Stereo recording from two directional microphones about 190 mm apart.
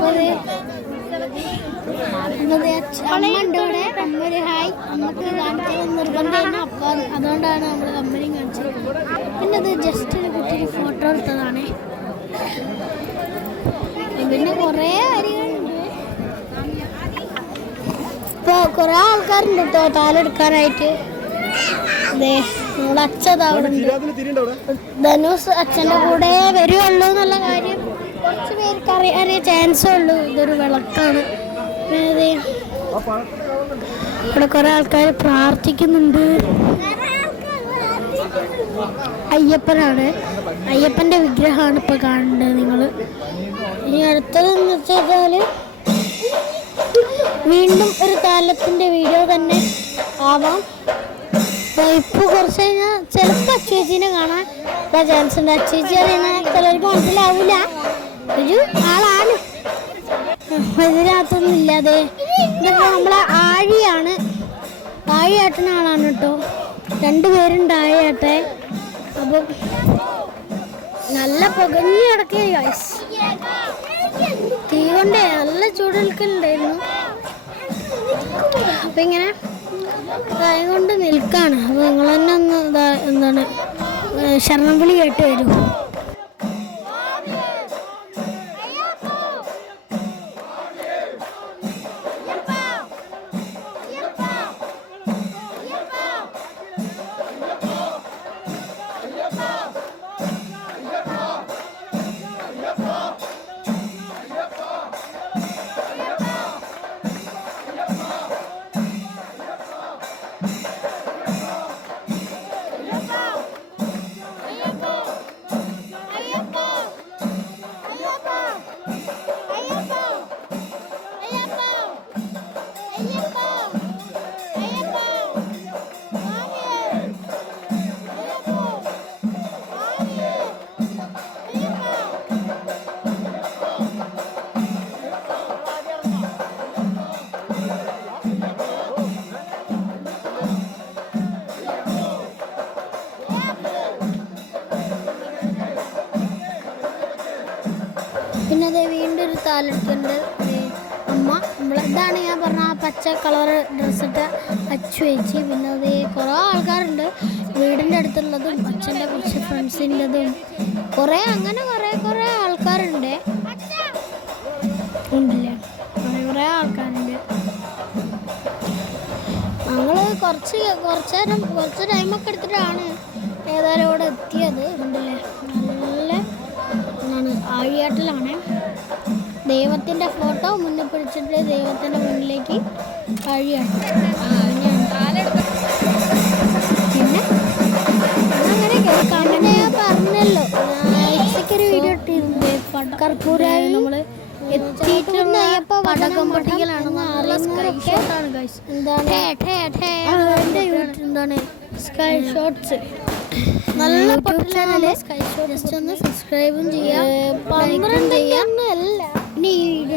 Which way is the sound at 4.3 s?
40° left (ahead or behind).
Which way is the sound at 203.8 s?
50° left (ahead or behind).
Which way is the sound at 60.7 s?
40° left (ahead or behind).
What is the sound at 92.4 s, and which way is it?
Music, centre (ahead or behind).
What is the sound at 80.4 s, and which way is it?
Speech, 60° left (ahead or behind).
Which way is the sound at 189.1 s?
50° left (ahead or behind).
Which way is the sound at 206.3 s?
55° left (ahead or behind).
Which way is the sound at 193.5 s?
30° left (ahead or behind).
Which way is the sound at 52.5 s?
45° left (ahead or behind).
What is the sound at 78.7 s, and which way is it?
Speech, 50° left (ahead or behind).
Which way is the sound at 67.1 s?
50° left (ahead or behind).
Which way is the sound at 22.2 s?
35° left (ahead or behind).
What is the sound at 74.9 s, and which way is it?
Speech, 55° left (ahead or behind).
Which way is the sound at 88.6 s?
10° right (ahead or behind).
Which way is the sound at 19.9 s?
35° left (ahead or behind).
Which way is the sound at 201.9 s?
35° left (ahead or behind).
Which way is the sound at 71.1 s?
55° left (ahead or behind).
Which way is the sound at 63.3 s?
45° left (ahead or behind).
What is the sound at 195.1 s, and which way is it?
A child's voice, 40° left (ahead or behind).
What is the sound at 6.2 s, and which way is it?
Speech, 5° right (ahead or behind).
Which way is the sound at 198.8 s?
50° left (ahead or behind).